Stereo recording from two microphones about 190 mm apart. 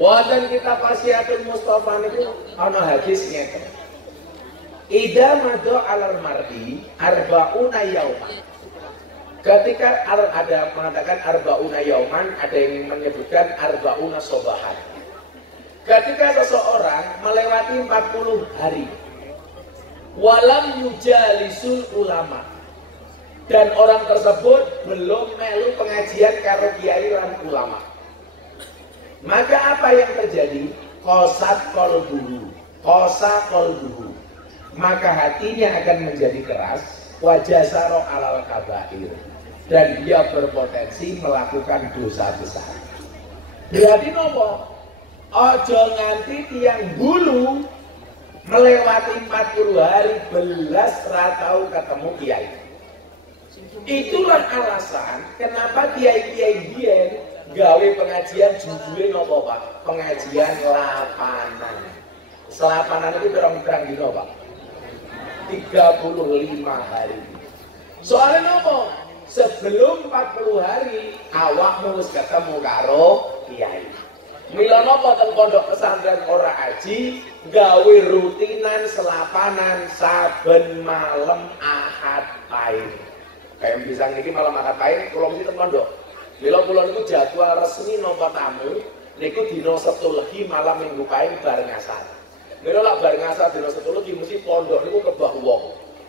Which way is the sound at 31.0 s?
40° left (ahead or behind).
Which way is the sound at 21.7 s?
40° left (ahead or behind).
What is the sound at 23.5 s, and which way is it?
Speech, 40° left (ahead or behind).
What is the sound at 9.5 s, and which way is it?
A man's voice, 45° left (ahead or behind).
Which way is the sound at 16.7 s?
40° left (ahead or behind).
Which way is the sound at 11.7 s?
40° left (ahead or behind).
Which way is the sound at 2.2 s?
20° left (ahead or behind).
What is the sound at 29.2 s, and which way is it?
A man's voice, 40° left (ahead or behind).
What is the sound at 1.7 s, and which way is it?
A man's voice, 45° left (ahead or behind).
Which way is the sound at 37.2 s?
40° left (ahead or behind).